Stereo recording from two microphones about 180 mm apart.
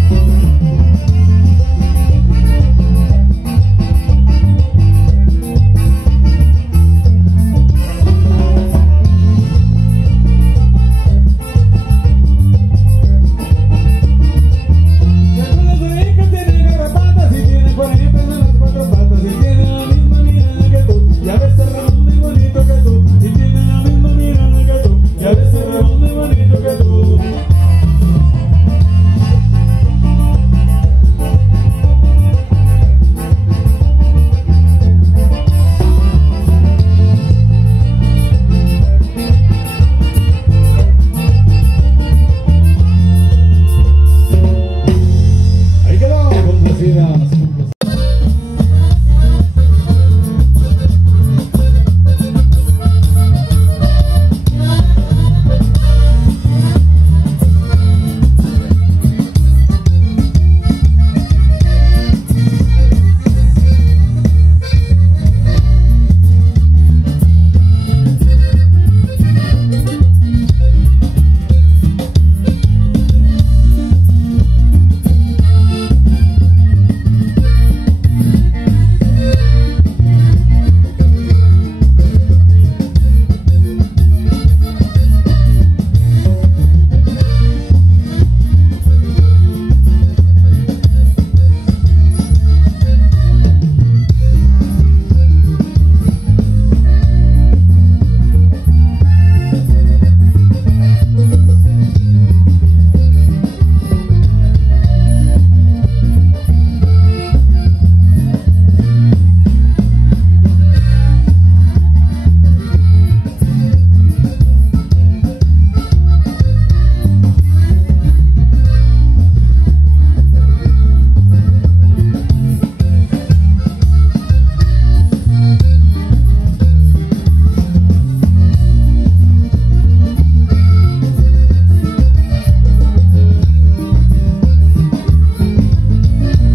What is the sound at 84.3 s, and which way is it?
Music, 40° left (ahead or behind).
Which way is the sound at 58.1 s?
25° left (ahead or behind).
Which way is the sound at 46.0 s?
40° left (ahead or behind).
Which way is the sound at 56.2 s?
15° left (ahead or behind).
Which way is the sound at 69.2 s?
45° left (ahead or behind).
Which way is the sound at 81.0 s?
50° left (ahead or behind).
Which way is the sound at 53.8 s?
20° left (ahead or behind).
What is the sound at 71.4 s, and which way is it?
Music, 35° left (ahead or behind).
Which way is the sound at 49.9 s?
20° left (ahead or behind).